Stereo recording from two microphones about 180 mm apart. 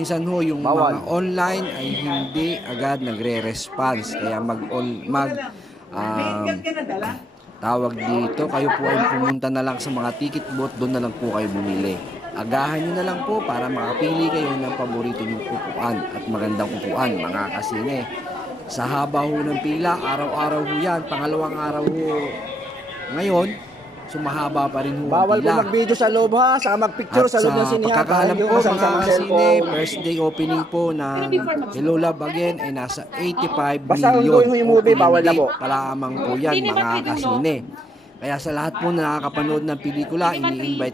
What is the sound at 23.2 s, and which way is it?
Speech, centre (ahead or behind).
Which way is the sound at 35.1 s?
Centre (ahead or behind).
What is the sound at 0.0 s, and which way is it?
A man's voice, centre (ahead or behind).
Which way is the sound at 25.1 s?
20° right (ahead or behind).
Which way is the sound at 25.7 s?
20° right (ahead or behind).